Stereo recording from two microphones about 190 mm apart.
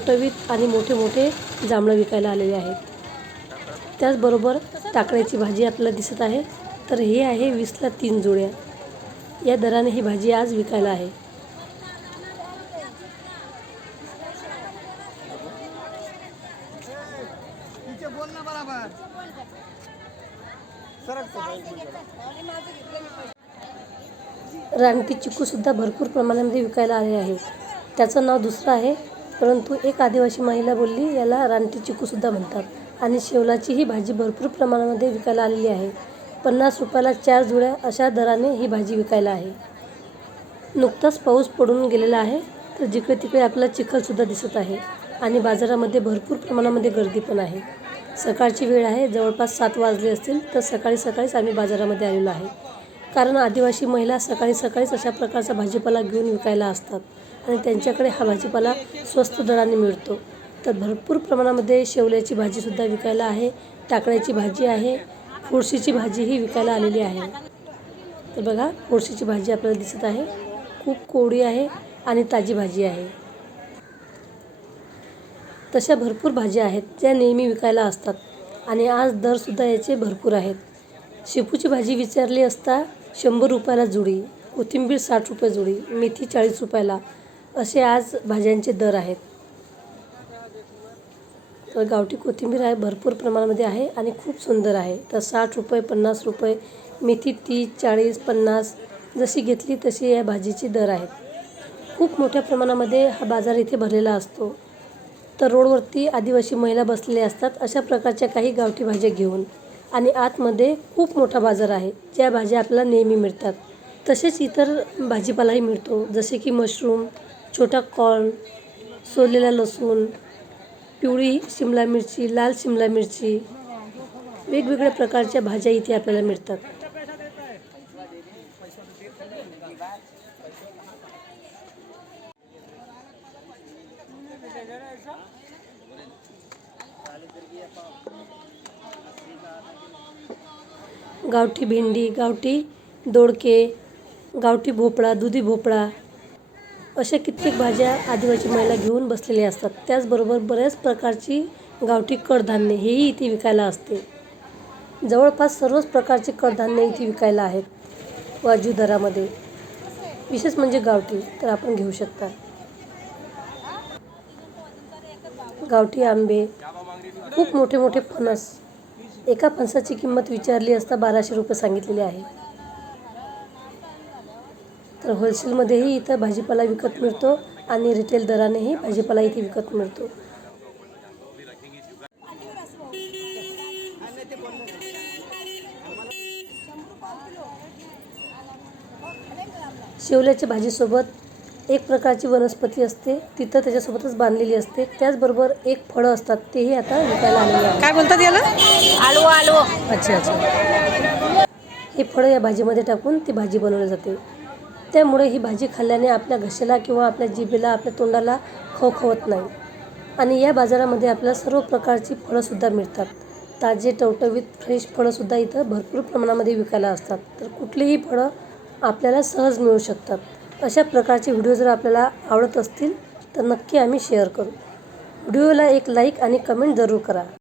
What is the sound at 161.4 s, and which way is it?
A woman's voice, centre (ahead or behind).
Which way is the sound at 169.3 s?
Centre (ahead or behind).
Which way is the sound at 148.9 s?
Centre (ahead or behind).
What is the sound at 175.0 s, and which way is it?
A woman's voice, centre (ahead or behind).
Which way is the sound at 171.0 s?
Centre (ahead or behind).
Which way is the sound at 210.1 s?
Centre (ahead or behind).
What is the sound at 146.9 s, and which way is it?
A woman's voice, centre (ahead or behind).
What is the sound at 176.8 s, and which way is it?
A woman's voice, 15° left (ahead or behind).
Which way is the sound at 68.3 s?
Centre (ahead or behind).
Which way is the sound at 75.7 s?
Centre (ahead or behind).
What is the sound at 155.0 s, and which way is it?
A woman's voice, centre (ahead or behind).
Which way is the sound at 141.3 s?
Centre (ahead or behind).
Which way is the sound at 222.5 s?
Centre (ahead or behind).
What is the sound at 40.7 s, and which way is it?
A woman's voice, centre (ahead or behind).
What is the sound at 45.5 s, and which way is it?
A woman's voice, centre (ahead or behind).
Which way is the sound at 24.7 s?
Centre (ahead or behind).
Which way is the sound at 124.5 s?
5° left (ahead or behind).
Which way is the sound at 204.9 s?
5° left (ahead or behind).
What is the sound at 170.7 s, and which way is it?
A woman's voice, 15° left (ahead or behind).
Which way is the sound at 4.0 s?
Centre (ahead or behind).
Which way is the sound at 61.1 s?
5° left (ahead or behind).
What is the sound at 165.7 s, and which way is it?
A woman's voice, centre (ahead or behind).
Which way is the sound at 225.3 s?
Centre (ahead or behind).